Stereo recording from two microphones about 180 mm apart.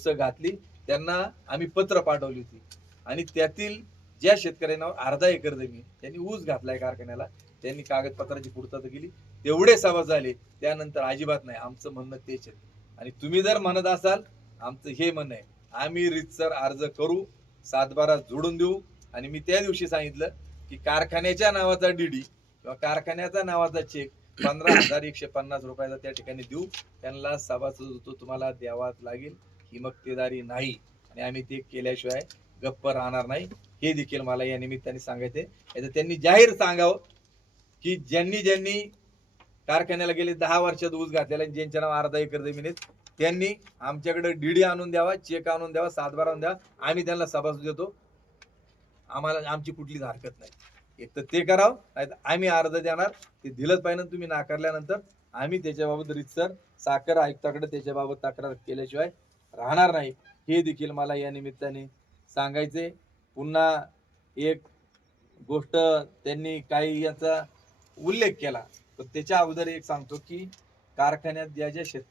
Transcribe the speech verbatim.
घातली त्यांना आम्ही पत्र पाठवली होती आणि त्यातील ज्या शेतकऱ्यांना अर्धा एकर जमीन त्यांनी ऊस घातलाय कारखान्याला त्यांनी कागदपत्राची पूर्तता केली तेवढे सभा झाले त्यानंतर अजिबात नाही आमचं म्हणणं तेच आहे आणि तुम्ही जर म्हणत असाल आमचं हे म्हणणं आहे आम्ही रितसर अर्ज करू सातबारा जोडून देऊ आणि मी त्या दिवशी सांगितलं की कारखान्याच्या नावाचा डीडी किंवा कारखान्याचा नावाचा चेक पंधरा हजार एकशे पन्नास रुपयाचा त्या ठिकाणी देऊ त्यांना सभासद तो तुम्हाला द्यावाच लागेल ही मक्तेदारी नाही आणि आम्ही ते केल्याशिवाय गप्प राहणार नाही हे देखील मला या निमित्ताने सांगायचे याचं त्यांनी जाहीर सांगावं की ज्यांनी ज्यांनी कारखान्याला गेले दहा वर्षात ऊस घातलेला ज्यांच्या नाव अर्धा एकर जमिनीत त्यांनी आमच्याकडे डीडी आणून द्यावा चेक आणून द्यावा सातबारा आणून द्यावा आम्ही त्यांना सभासद देतो आम्हाला आमची कुठलीच हरकत नाही एक तर ते करावं नाही तर आम्ही अर्ज देणार ते दिलंच पाहिजे तुम्ही नाकारल्यानंतर आम्ही त्याच्याबाबत रितसर साखर आयुक्ताकडे त्याच्याबाबत तक्रार केल्याशिवाय राहणार नाही हे देखील मला या निमित्ताने सांगायचे पुन्हा एक गोष्ट त्यांनी काही याचा उल्लेख केला तर त्याच्या अगोदर एक सांगतो की कारखान्यात ज्या ज्या शेत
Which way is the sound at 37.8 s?
55° left (ahead or behind).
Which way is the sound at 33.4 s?
50° left (ahead or behind).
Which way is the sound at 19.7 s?
50° left (ahead or behind).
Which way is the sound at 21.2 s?
50° left (ahead or behind).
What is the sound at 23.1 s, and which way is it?
Speech, 10° left (ahead or behind).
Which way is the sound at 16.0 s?
50° left (ahead or behind).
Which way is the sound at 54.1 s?
5° left (ahead or behind).